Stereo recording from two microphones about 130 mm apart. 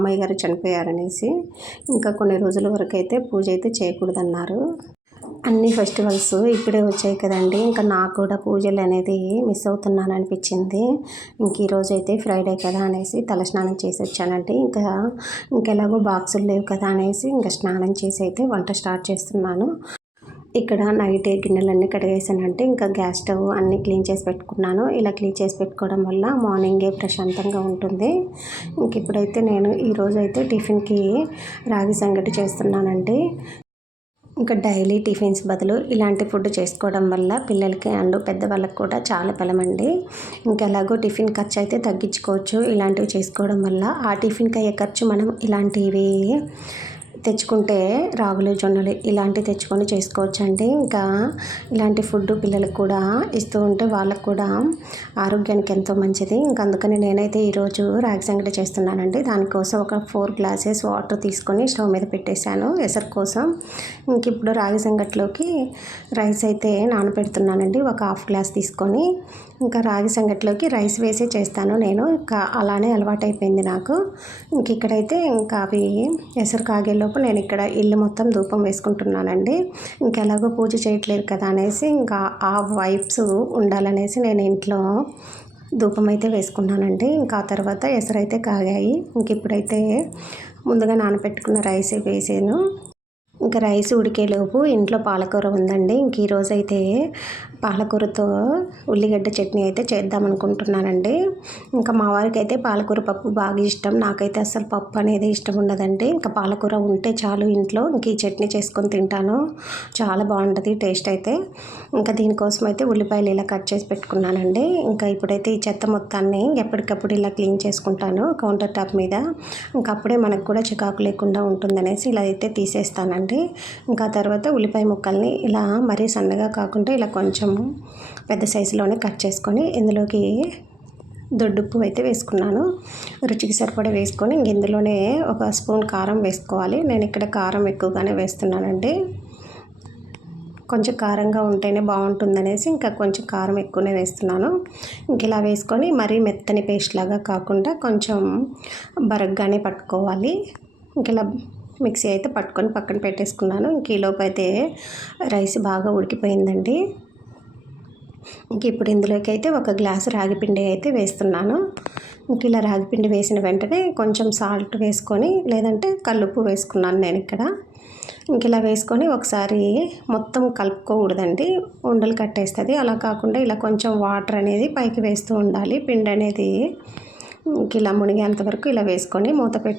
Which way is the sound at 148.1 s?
15° right (ahead or behind).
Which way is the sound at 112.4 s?
25° right (ahead or behind).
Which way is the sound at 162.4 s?
30° right (ahead or behind).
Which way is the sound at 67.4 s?
25° right (ahead or behind).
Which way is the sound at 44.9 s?
25° right (ahead or behind).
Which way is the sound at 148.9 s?
30° right (ahead or behind).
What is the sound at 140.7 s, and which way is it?
A woman's voice, 25° right (ahead or behind).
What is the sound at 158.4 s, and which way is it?
A woman's voice, 20° right (ahead or behind).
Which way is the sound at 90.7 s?
20° right (ahead or behind).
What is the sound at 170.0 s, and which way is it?
A woman's voice, 15° right (ahead or behind).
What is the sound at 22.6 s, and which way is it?
A woman's voice, 20° right (ahead or behind).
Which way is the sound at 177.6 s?
25° right (ahead or behind).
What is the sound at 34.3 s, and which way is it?
A woman's voice, 30° right (ahead or behind).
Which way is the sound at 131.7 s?
25° right (ahead or behind).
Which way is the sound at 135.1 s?
25° right (ahead or behind).